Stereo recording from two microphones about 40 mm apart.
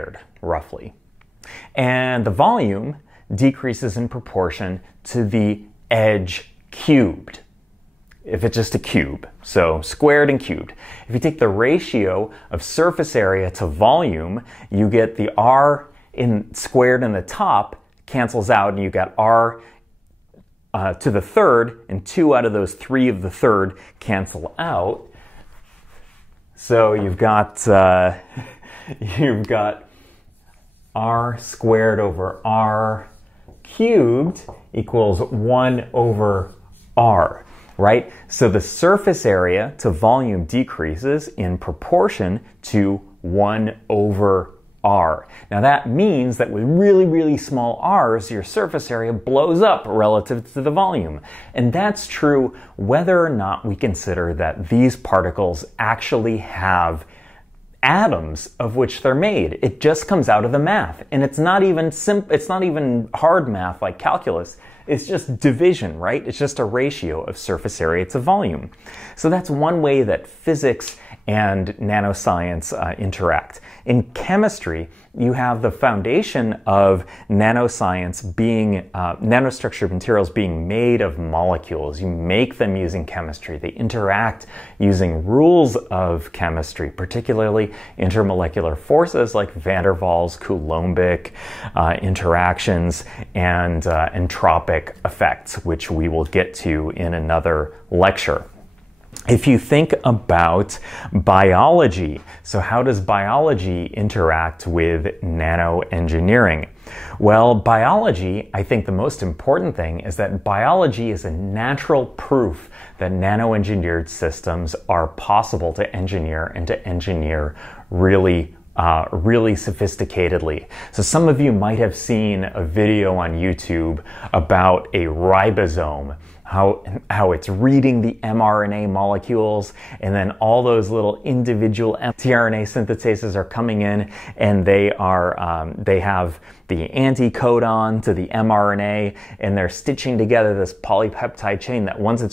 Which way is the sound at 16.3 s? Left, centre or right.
Centre.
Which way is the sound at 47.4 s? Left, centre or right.
Left.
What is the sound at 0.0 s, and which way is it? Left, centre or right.
Speech, centre.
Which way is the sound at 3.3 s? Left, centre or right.
Left.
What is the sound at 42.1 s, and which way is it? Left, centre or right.
Speech, centre.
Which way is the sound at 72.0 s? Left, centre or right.
Centre.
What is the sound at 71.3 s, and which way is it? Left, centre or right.
Speech, left.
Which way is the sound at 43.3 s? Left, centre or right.
Left.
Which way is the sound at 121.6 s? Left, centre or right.
Left.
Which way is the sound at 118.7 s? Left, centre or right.
Left.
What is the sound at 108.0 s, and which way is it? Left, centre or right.
Speech, left.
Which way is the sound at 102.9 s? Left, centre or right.
Left.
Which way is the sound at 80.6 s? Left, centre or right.
Left.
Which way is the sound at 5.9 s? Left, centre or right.
Centre.